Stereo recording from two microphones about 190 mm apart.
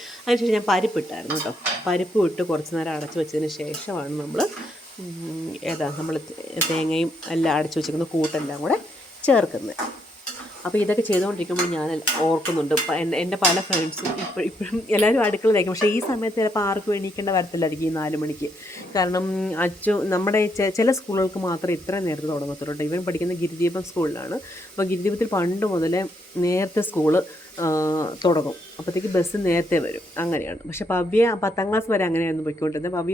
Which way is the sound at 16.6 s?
15° left (ahead or behind).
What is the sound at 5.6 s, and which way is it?
Speech, 5° left (ahead or behind).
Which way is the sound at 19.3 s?
5° left (ahead or behind).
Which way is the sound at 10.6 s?
10° left (ahead or behind).